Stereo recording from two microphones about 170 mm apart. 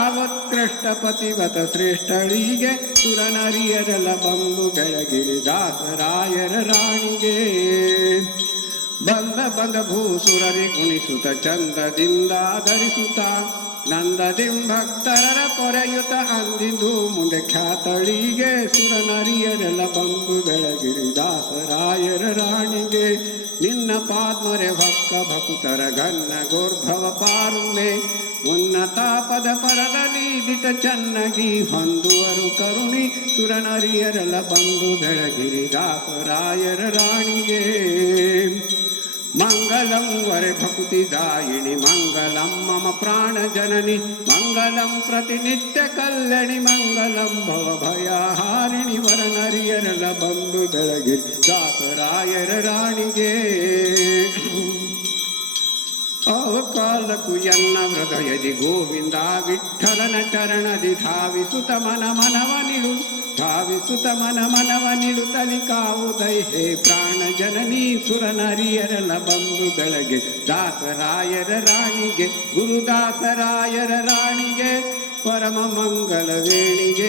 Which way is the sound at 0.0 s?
45° left (ahead or behind).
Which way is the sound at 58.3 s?
45° left (ahead or behind).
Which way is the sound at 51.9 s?
45° left (ahead or behind).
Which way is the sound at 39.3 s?
45° left (ahead or behind).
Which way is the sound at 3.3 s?
45° left (ahead or behind).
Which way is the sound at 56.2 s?
45° left (ahead or behind).